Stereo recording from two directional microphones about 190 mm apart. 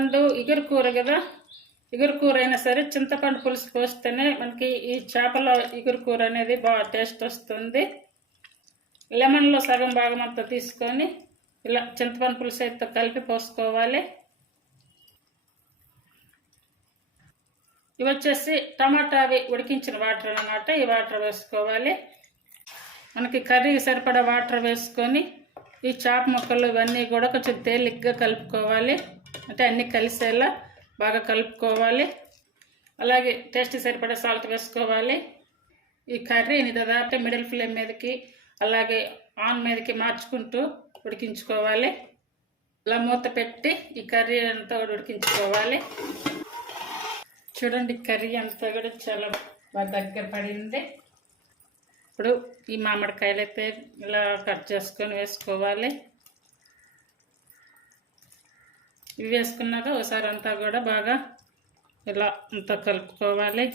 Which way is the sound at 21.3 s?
55° right (ahead or behind).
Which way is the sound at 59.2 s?
60° right (ahead or behind).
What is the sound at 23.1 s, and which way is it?
Speech, 55° right (ahead or behind).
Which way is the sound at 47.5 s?
55° right (ahead or behind).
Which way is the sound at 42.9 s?
55° right (ahead or behind).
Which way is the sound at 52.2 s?
55° right (ahead or behind).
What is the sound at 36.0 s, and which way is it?
Speech, 60° right (ahead or behind).